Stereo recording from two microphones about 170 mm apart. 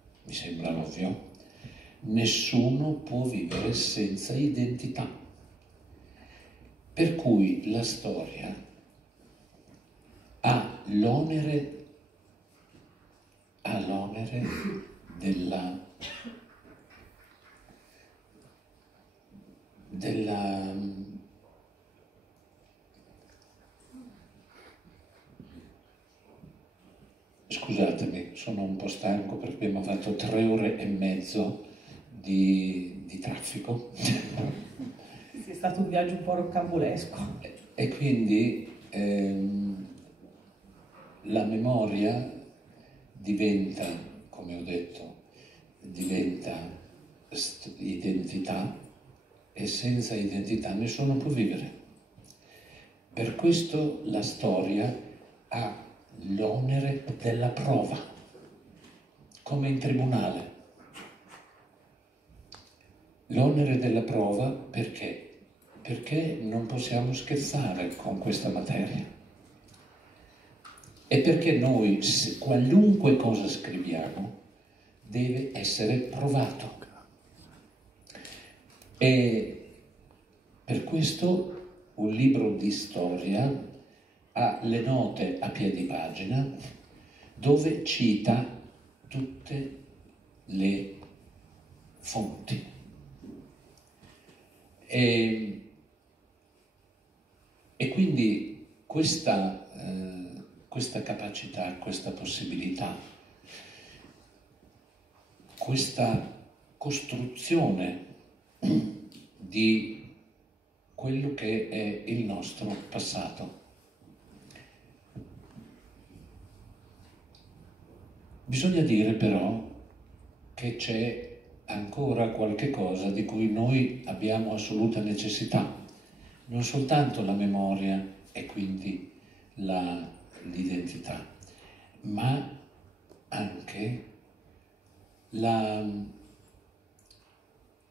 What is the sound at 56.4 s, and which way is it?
A man's voice, 45° right (ahead or behind).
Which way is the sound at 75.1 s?
45° right (ahead or behind).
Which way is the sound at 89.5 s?
45° right (ahead or behind).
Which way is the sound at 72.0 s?
45° right (ahead or behind).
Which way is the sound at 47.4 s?
45° right (ahead or behind).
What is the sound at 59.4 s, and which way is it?
A man's voice, 45° right (ahead or behind).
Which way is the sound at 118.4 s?
45° right (ahead or behind).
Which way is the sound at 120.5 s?
45° right (ahead or behind).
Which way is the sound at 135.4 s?
40° right (ahead or behind).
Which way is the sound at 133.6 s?
45° right (ahead or behind).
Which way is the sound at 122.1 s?
45° right (ahead or behind).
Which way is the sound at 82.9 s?
45° right (ahead or behind).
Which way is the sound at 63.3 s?
45° right (ahead or behind).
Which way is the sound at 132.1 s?
40° right (ahead or behind).